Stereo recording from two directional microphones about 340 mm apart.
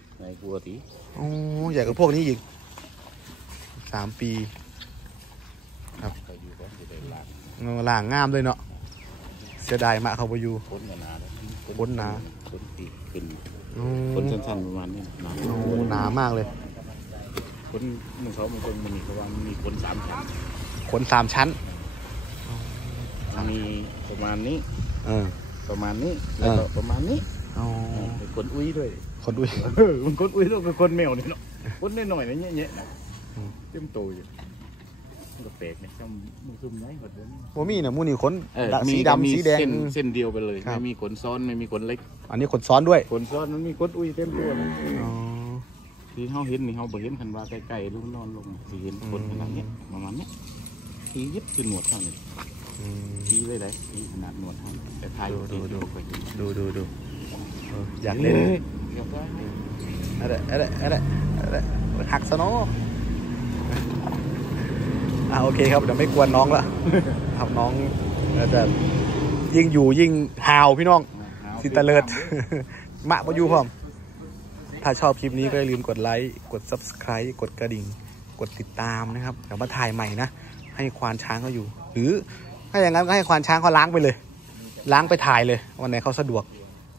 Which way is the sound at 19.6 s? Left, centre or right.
Left.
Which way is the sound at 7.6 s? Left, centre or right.
Centre.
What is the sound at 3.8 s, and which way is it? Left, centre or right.
Speech, centre.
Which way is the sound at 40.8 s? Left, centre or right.
Left.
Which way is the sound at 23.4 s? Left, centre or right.
Left.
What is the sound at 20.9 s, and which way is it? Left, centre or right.
Speech, centre.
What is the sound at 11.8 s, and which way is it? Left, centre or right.
Speech, centre.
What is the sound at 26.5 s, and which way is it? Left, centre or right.
Speech, centre.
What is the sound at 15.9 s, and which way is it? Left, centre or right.
Speech, centre.